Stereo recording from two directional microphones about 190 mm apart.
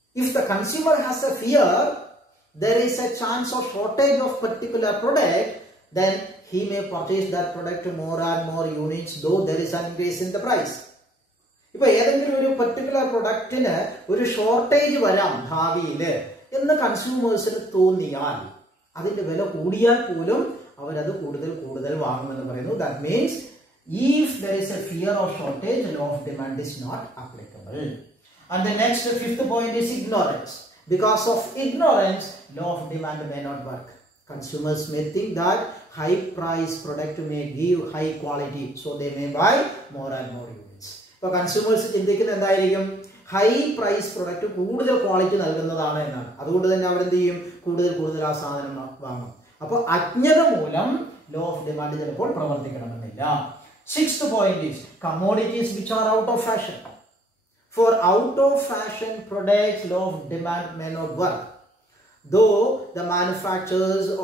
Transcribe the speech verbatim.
If the consumer has a fear, there is a chance of shortage of particular product, then he may purchase that product more and more units, though there is an increase in the price. If a particular product in a shortage varam bhaviyil ennu consumers nu thonniyal adinte vela koodiyal polum അവർ അത് കൂടുതൽ കൂടുതൽ വാങ്ങുമെന്ന് പറയുന്നു. That means if there is a fear of shortage, law of demand is not applicable. And the next fifth point is ignorance. Because of ignorance, law of demand may not work. Consumers may think that high price product may give high quality, so they may buy more and more units. So consumers ചിന്തിക്കുന്നത് എന്തായിരിക്കും? High price product കൂടുതൽ quality നൽകുന്നതാണ് എന്നാണ്. അതുകൊണ്ട് തന്നെ അവരെന്ത് ചെയ്യും? കൂടുതൽ കൂടുതൽ ആ സാധനം വാങ്ങും. അപ്പോൾ അജ്ഞത മൂലം ലോ ഓഫ് ഡിമാൻഡ് ചിലപ്പോൾ പ്രവർത്തിക്കണമെന്നില്ല. Sixth point is commodities which are out of fashion. For out of fashion products, law of demand may not work. Though the manufacturers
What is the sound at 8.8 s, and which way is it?
Speech, 15° left (ahead or behind).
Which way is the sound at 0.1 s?
15° left (ahead or behind).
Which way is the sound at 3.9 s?
20° left (ahead or behind).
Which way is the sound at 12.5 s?
15° left (ahead or behind).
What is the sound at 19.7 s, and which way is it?
Speech, 10° left (ahead or behind).